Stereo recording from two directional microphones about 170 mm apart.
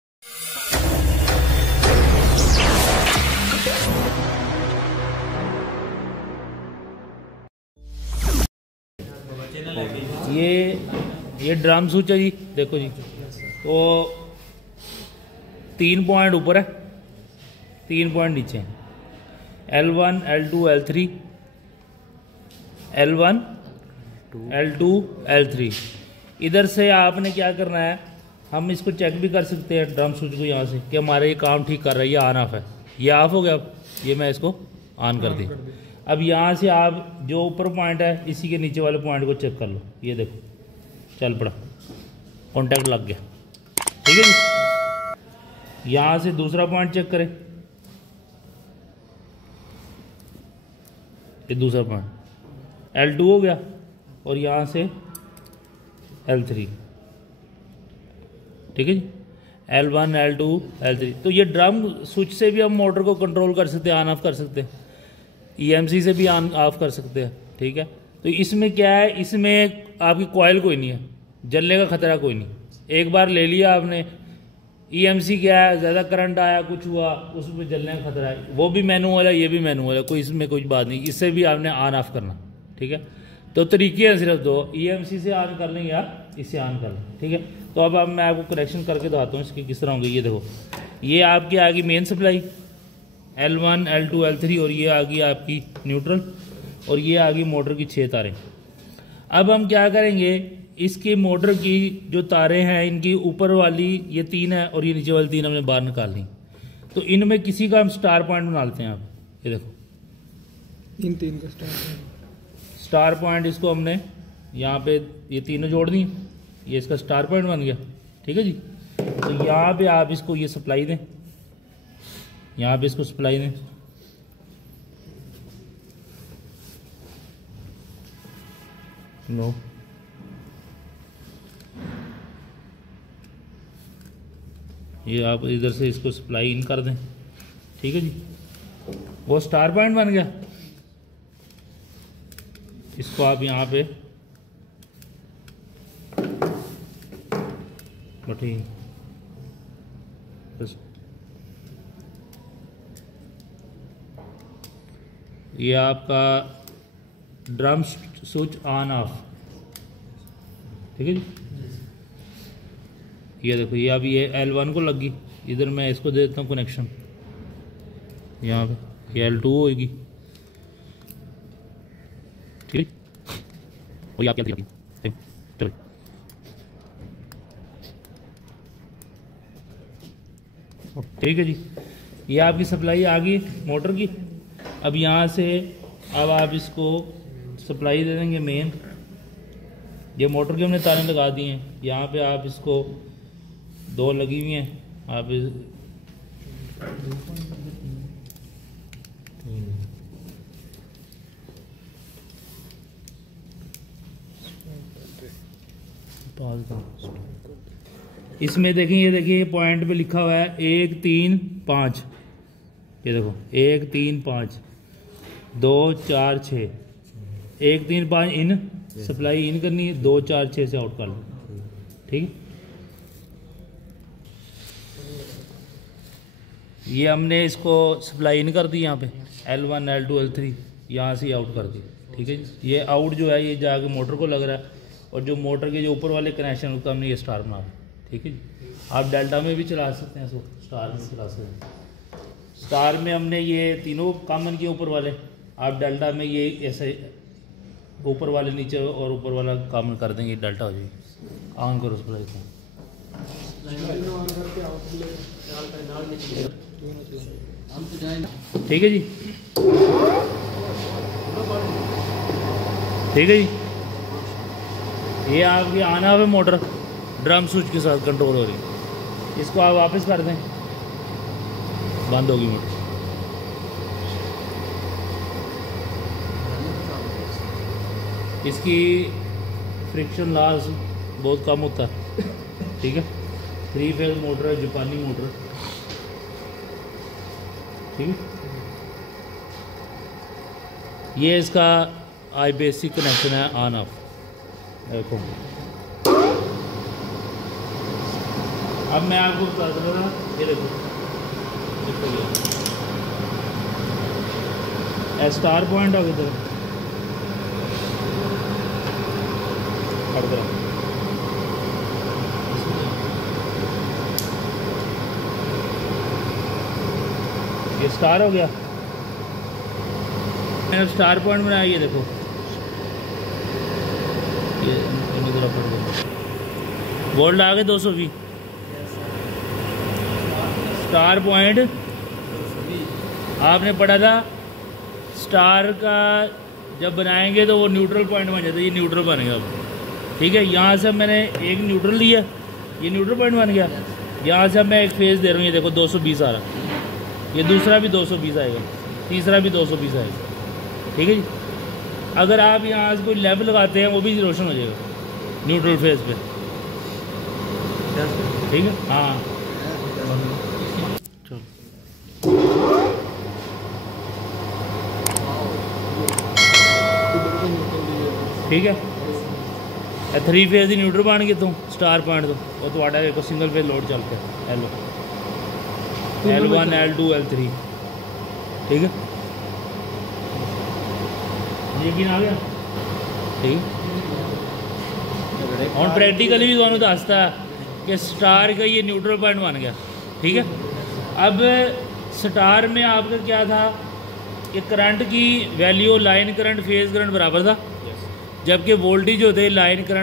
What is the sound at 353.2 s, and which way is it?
A man's voice, 90° left.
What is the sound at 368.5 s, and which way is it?
A man's voice, 90° left.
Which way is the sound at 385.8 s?
90° left.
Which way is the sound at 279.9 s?
75° left (ahead or behind).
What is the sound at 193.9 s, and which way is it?
A man's voice, 60° left (ahead or behind).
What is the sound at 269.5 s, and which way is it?
Speech, 60° left (ahead or behind).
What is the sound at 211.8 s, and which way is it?
A man's voice, 80° left.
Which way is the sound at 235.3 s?
60° left (ahead or behind).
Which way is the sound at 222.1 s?
60° left (ahead or behind).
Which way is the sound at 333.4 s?
90° left.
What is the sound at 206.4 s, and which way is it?
Speech, 80° left.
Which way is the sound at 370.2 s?
90° left.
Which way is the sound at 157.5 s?
90° left.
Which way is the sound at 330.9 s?
90° left.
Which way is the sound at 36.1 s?
70° left (ahead or behind).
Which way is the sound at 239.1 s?
65° left (ahead or behind).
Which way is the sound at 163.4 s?
90° left.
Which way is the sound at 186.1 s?
70° left (ahead or behind).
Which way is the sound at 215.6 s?
70° left (ahead or behind).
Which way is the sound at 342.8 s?
75° left (ahead or behind).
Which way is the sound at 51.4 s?
75° left (ahead or behind).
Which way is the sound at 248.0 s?
65° left (ahead or behind).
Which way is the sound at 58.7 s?
85° left.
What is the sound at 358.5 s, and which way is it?
Speech, 75° left (ahead or behind).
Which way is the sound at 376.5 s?
90° left.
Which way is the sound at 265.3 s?
70° left (ahead or behind).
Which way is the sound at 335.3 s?
90° left.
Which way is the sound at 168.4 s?
85° left.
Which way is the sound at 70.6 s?
75° left (ahead or behind).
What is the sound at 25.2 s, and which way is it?
A man's voice, 85° left.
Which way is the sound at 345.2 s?
90° left.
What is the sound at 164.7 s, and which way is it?
A man's voice, 90° left.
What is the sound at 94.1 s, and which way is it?
A man's voice, 90° left.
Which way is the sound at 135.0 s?
90° left.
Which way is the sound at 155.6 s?
90° left.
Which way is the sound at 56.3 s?
85° left.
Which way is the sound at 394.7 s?
85° left.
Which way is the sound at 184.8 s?
85° left.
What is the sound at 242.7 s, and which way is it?
A man's voice, 65° left (ahead or behind).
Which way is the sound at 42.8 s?
70° left (ahead or behind).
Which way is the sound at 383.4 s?
90° left.